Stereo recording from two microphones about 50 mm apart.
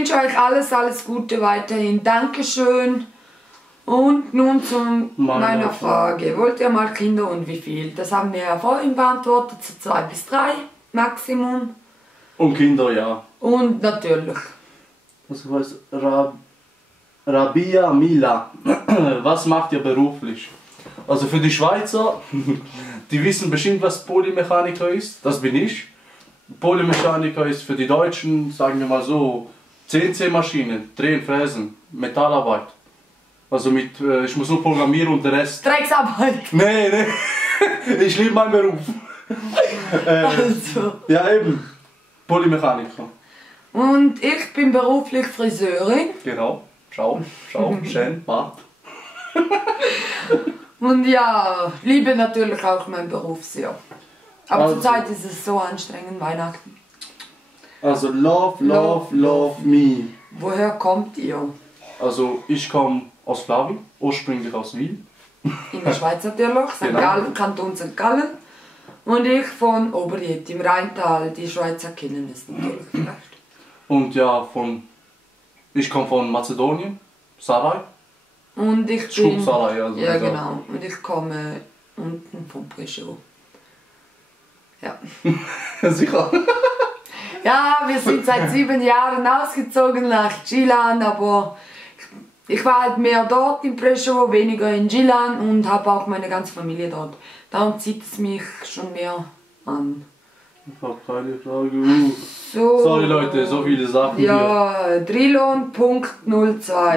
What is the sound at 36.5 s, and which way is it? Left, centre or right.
Speech, centre.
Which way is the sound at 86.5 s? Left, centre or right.
Centre.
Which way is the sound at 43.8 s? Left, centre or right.
Centre.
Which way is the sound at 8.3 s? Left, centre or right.
Centre.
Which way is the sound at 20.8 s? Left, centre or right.
Centre.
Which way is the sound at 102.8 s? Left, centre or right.
Centre.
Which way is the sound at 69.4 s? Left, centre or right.
Centre.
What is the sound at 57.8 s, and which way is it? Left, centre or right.
Speech, centre.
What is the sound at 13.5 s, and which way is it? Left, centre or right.
Speech, centre.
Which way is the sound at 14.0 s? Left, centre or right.
Centre.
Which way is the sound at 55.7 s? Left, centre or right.
Centre.